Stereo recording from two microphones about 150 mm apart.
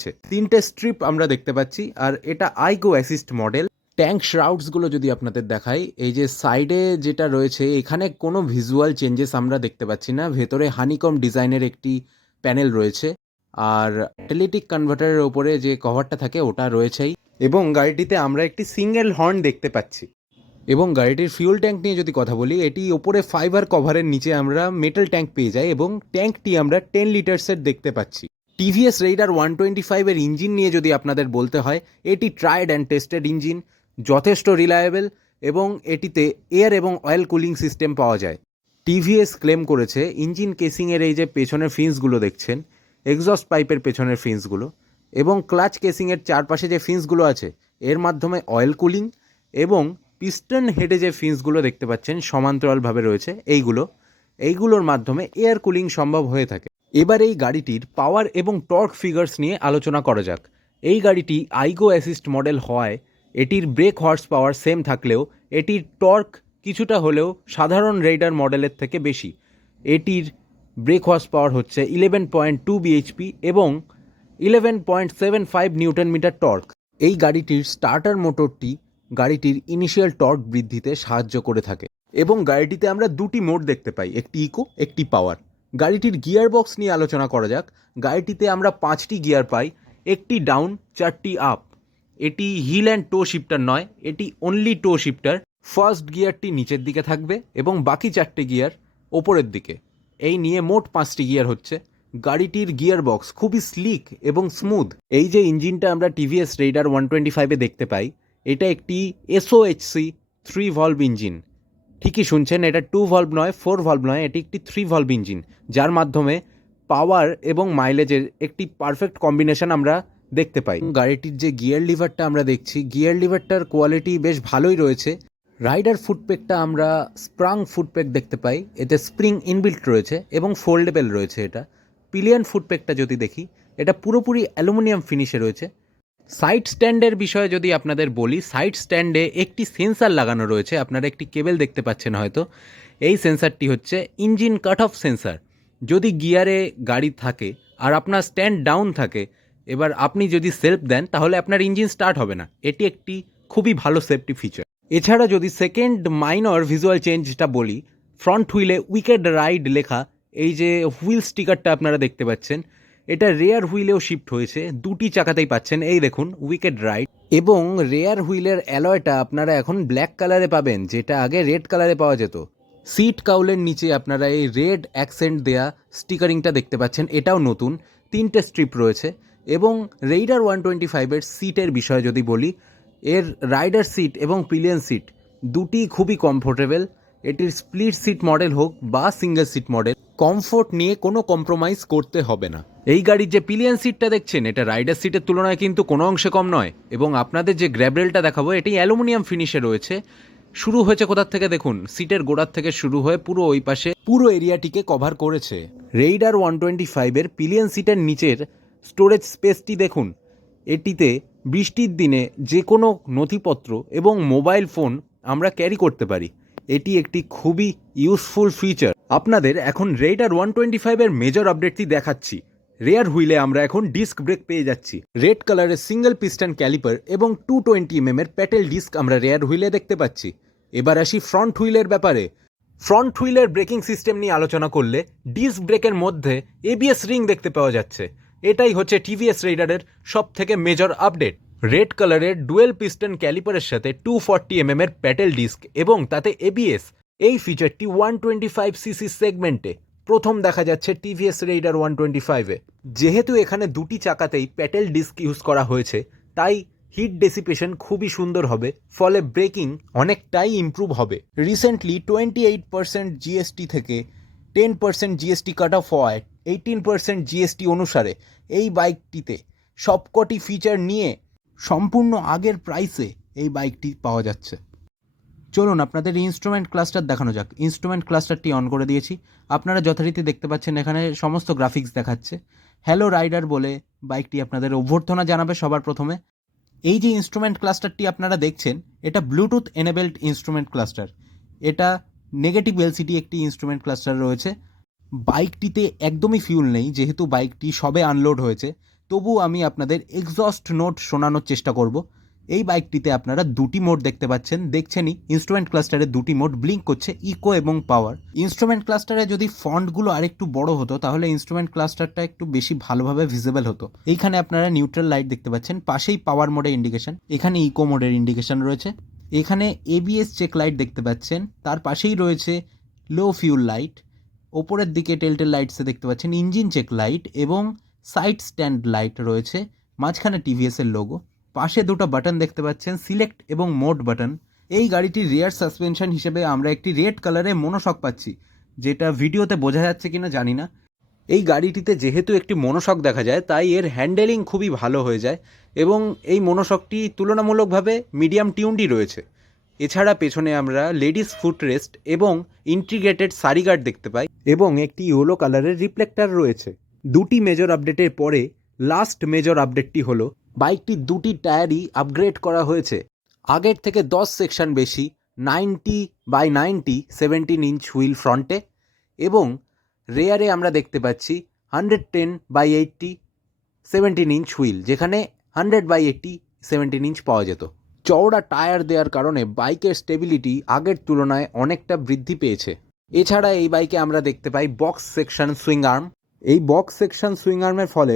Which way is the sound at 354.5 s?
15° left (ahead or behind).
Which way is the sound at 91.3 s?
15° left (ahead or behind).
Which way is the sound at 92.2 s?
5° left (ahead or behind).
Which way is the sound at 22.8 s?
25° left (ahead or behind).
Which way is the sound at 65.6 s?
5° left (ahead or behind).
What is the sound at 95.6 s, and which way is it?
Speech, 45° left (ahead or behind).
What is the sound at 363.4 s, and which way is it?
Speech, 40° left (ahead or behind).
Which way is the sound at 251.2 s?
20° left (ahead or behind).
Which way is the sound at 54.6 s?
Centre (ahead or behind).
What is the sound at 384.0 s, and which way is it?
Speech, 25° left (ahead or behind).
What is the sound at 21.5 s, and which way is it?
Speech, 25° left (ahead or behind).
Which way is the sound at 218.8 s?
20° left (ahead or behind).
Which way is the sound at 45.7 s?
20° left (ahead or behind).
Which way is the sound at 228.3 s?
25° left (ahead or behind).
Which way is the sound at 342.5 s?
Centre (ahead or behind).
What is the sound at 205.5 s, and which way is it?
A man's voice, 30° left (ahead or behind).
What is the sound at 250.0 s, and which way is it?
Speech, 20° left (ahead or behind).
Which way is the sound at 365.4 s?
25° left (ahead or behind).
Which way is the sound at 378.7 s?
35° left (ahead or behind).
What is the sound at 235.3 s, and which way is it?
Speech, 5° left (ahead or behind).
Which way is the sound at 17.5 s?
20° left (ahead or behind).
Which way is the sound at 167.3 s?
30° left (ahead or behind).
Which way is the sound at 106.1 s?
5° left (ahead or behind).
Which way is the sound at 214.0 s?
Centre (ahead or behind).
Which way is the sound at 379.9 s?
25° left (ahead or behind).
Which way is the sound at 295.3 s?
35° left (ahead or behind).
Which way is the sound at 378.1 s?
40° left (ahead or behind).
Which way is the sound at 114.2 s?
15° left (ahead or behind).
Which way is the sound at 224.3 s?
20° left (ahead or behind).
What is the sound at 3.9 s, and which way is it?
Speech, 45° left (ahead or behind).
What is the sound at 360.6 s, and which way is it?
Speech, 25° left (ahead or behind).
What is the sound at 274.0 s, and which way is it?
Speech, 25° left (ahead or behind).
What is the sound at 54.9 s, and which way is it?
Speech, 20° left (ahead or behind).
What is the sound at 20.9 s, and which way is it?
Speech, 40° left (ahead or behind).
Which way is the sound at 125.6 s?
35° left (ahead or behind).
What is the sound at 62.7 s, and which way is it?
A man's voice, 15° left (ahead or behind).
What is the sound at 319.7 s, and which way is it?
Speech, 25° left (ahead or behind).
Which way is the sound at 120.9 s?
35° left (ahead or behind).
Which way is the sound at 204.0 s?
40° left (ahead or behind).